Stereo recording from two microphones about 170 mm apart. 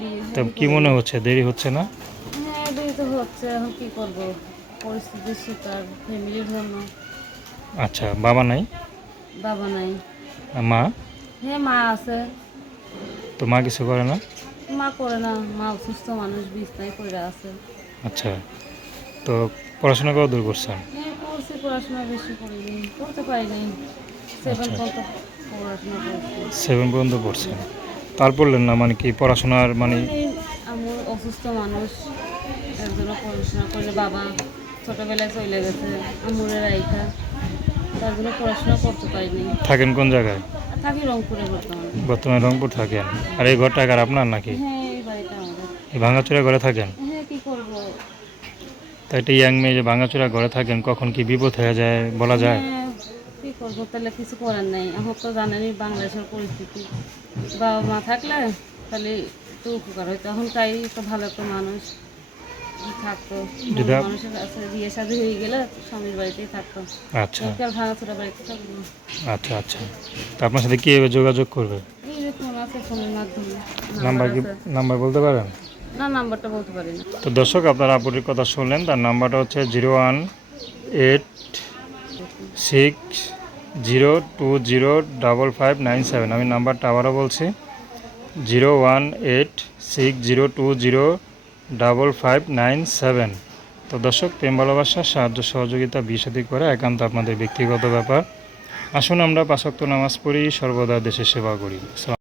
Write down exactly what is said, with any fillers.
তো কি মনে হচ্ছে দেরি হচ্ছে না? হ্যাঁ দেরি তো হচ্ছে, এখন কি করব, পরিস্থিতির শিকার, ফ্যামিলির জন্য। আচ্ছা, বাবা নাই? বাবা নাই। মা? হ্যাঁ মা আছে। তো মা কিছু করে না? মা করে না, মা অসুস্থ মানুষ, বিছনায় পড়ে আছে। আচ্ছা, তো পড়াশোনা কত দূর করছেন? হ্যাঁ করছি, পড়াশোনা বেশি করিনি, করতে পারিনি, সেভেন পর্যন্ত পড়াশোনা করছি। সেভেন পর্যন্ত পড়ছেন, তারপর না মানে কি পড়াশোনার মানে? আমার অসুস্থ মানুষ, একজন পড়াশোনা করলে, বাবা ছোটবেলায় চলে গেছে আমুরের রাইখা, তার জন্য পড়াশোনা করতে পারিনি। থাকেন কোন জায়গায়? থাকি রংপুরে বর্তমানে। বর্তমানে রংপুর থাকেন। আর এই ঘরটা কার, আপনার নাকি? হ্যাঁ এই বাড়িটা আমাদের। এই ভাঙাচোরা ঘরে থাকেন? হ্যাঁ কি করব, তাই একটা ইয়াং মেয়ে যে ভাঙাচোরা ঘরে থাকেন, কখন কি বিপদ হয়ে যায় বলা যায়? কি করব, তাহলে কিছু করার নাই। এখন তো জানেনই বাংলাদেশের পরিস্থিতি, বাবা মা থাকলে তাহলে একটু উপকার হইতো। এখন তাই তো ভালো একটা মানুষ থাকতো, মানুষের কাছে বিয়ে শাদী হয়ে গেলে স্বামীর বাড়িতেই থাকতো। আচ্ছা, ভাঙাচোরা বাড়িতে থাকবো। আচ্ছা আচ্ছা, তো আপনার সাথে কীভাবে যোগাযোগ করবে? এই যে ফোন আছে, ফোনের মাধ্যমে। নাম্বার কি, নাম্বার বলতে পারেন? না, নাম্বারটা বলতে পারি না। তো দর্শক, আপনারা আপুটির কথা শুনলেন, তার নাম্বারটা হচ্ছে zero one eight six zero two zero double five nine seven. আমি নাম্বারটা আবারও বলছি, zero one eight six zero two zero double five nine seven. তো দর্শক, প্রেম ভালোবাসা, সাহায্য সহযোগিতা, বিয়ে শাদী করা একান্ত আপনাদের ব্যক্তিগত ব্যাপার। আসুন আমরা পাঁচ ওয়াক্ত নামাজ পড়ি, সর্বদা দেশের সেবা করি।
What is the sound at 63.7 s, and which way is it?
Speech, centre (ahead or behind).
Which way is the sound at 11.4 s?
15° left (ahead or behind).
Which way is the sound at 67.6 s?
30° left (ahead or behind).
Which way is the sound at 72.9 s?
20° left (ahead or behind).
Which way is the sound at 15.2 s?
15° left (ahead or behind).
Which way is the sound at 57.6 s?
30° left (ahead or behind).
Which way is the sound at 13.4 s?
Centre (ahead or behind).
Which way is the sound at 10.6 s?
Centre (ahead or behind).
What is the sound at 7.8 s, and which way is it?
Speech, centre (ahead or behind).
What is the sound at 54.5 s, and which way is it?
Speech, 30° left (ahead or behind).